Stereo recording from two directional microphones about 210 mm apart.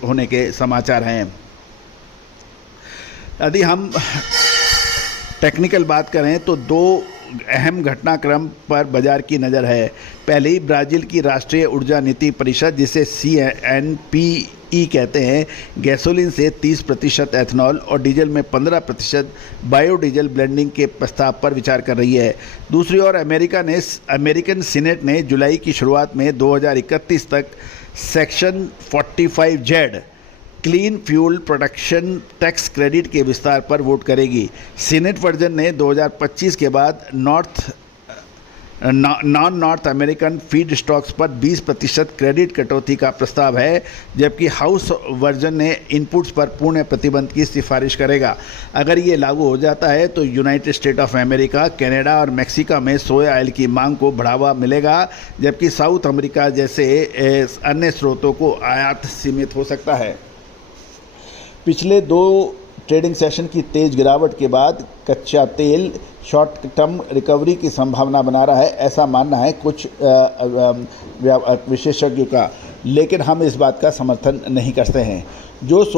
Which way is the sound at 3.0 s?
50° left (ahead or behind).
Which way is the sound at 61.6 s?
30° left (ahead or behind).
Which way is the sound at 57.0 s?
50° left (ahead or behind).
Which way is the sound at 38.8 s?
50° left (ahead or behind).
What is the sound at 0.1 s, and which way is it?
A man's voice, 50° left (ahead or behind).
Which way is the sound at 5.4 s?
50° left (ahead or behind).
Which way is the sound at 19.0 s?
45° left (ahead or behind).